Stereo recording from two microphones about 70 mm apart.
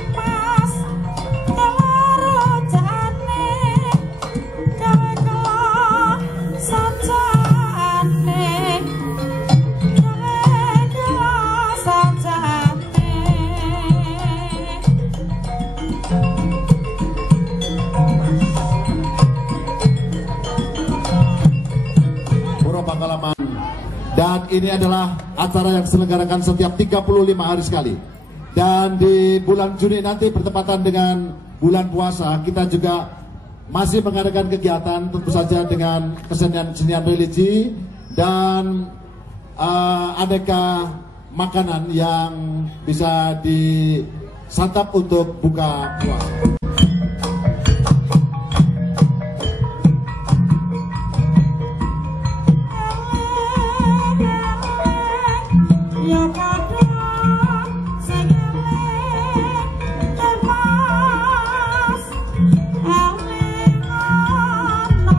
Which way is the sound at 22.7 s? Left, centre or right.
Left.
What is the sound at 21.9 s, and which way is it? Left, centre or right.
Music, centre.